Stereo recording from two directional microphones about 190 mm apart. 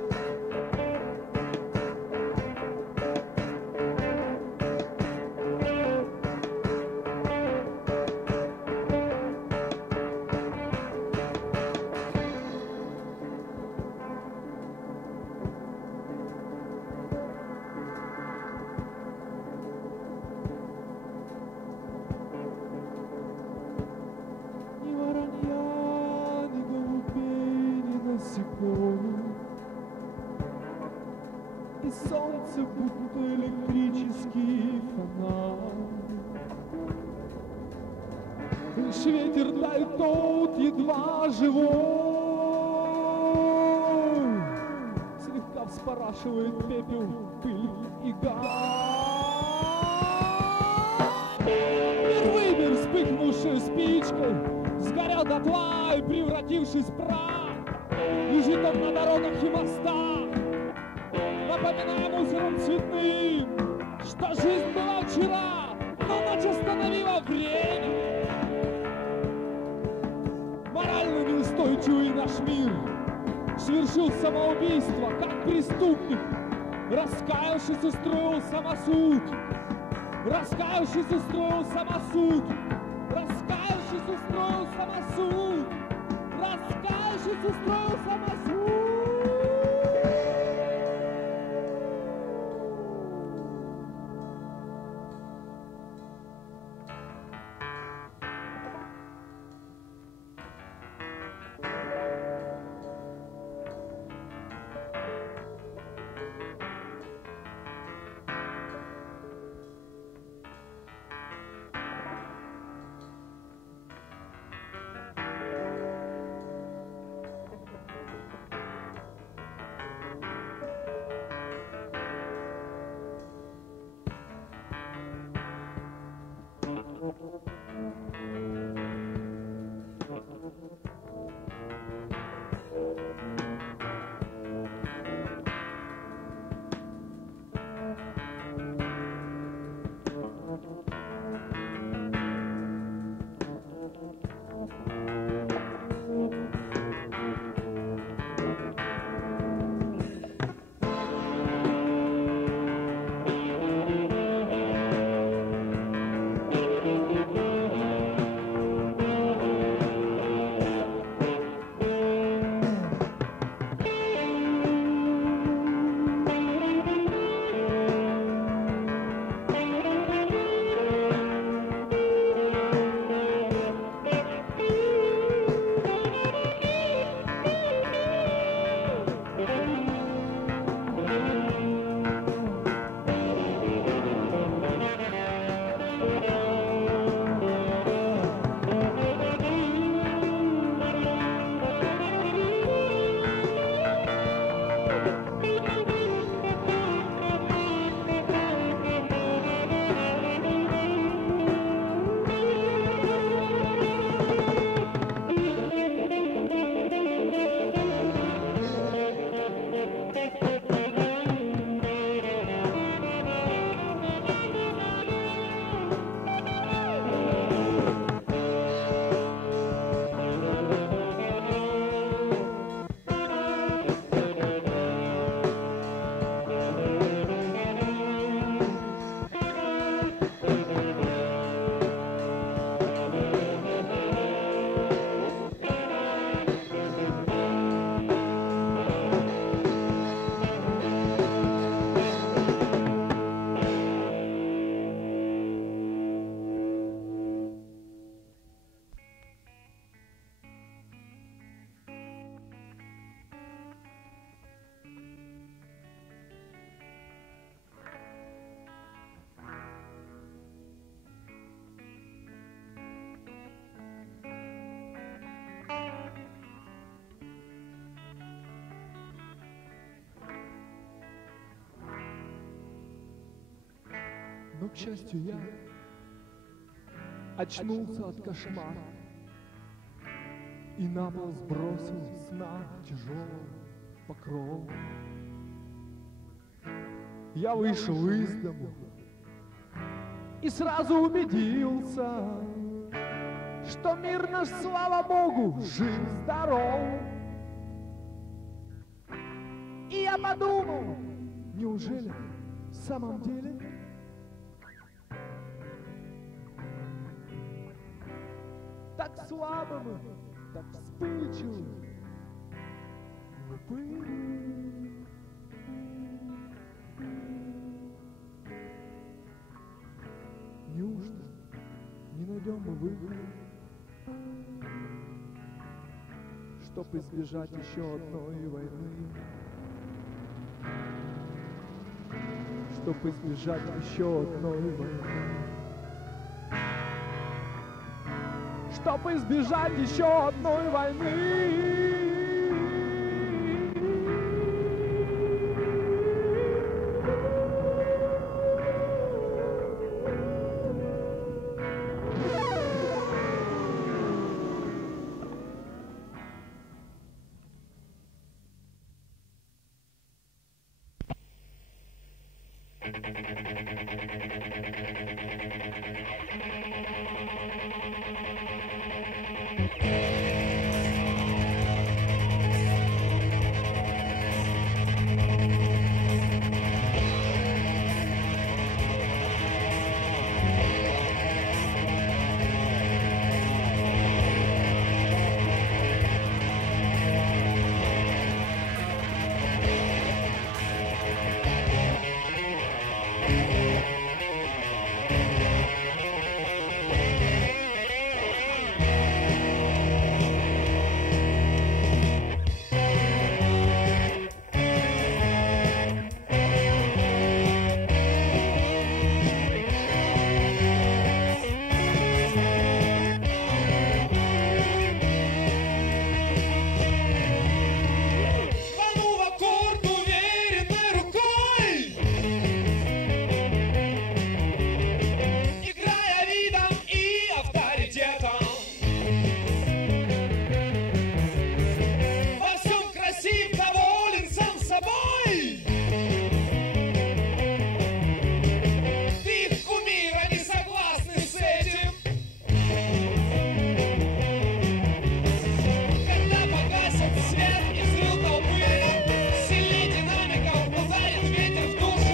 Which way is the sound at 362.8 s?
40° left (ahead or behind).